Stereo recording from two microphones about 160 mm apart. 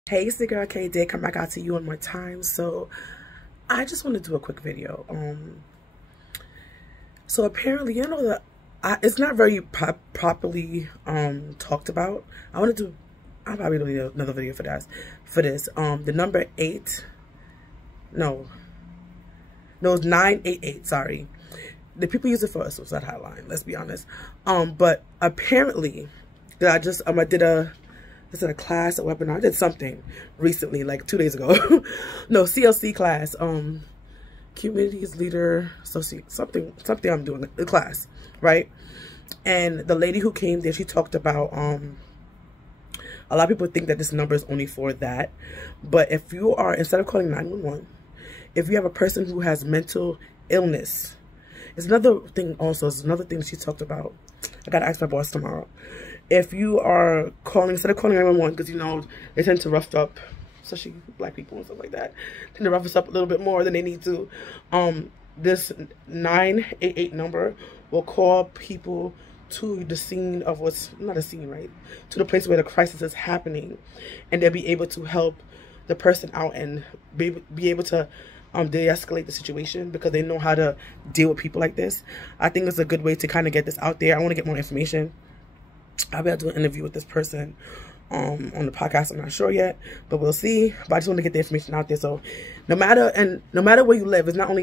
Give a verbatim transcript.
Hey, it's the girl K Did come back out to you one more time. So I just want to do a quick video. Um so apparently, you know that I, it's not very pop, properly um talked about. I want to do I probably don't need another video for that for this. Um the number eight no no it's nine eight eight, sorry. The people use it for a suicide hotline, let's be honest. Um but apparently that I just um I did a This is a class, a webinar. I did something recently, like two days ago. No, C L C class. Um, communities leader, soci something, something I'm doing the class, right? And the lady who came there, she talked about um. A lot of people think that this number is only for that, but if you are, instead of calling nine one one, if you have a person who has mental illness, it's another thing. Also, it's another thing she talked about. I gotta ask my boss tomorrow. If you are calling, instead of calling nine one one, because, you know, they tend to rough up, especially black people and stuff like that, tend to rough us up a little bit more than they need to. Um, this nine eight eight number will call people to the scene of what's, not a scene, right? To the place where the crisis is happening. And they'll be able to help the person out and be, be able to um, de-escalate the situation, because they know how to deal with people like this. I think it's a good way to kind of get this out there. I want to get more information. I'll be able to do an interview with this person um, on the podcast. I'm not sure yet, but we'll see. But I just want to get the information out there. So no matter, and no matter where you live, it's not only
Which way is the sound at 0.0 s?
15° left (ahead or behind).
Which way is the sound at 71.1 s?
15° left (ahead or behind).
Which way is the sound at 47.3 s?
15° left (ahead or behind).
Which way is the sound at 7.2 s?
20° left (ahead or behind).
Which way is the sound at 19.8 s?
20° left (ahead or behind).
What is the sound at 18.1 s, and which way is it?
A man's voice, 20° left (ahead or behind).